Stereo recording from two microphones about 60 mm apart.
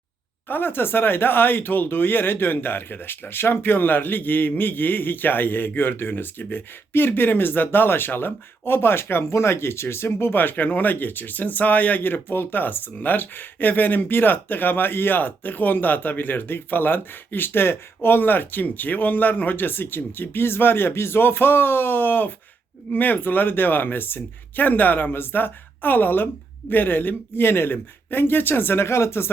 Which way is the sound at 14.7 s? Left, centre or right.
Left.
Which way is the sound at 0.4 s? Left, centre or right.
Left.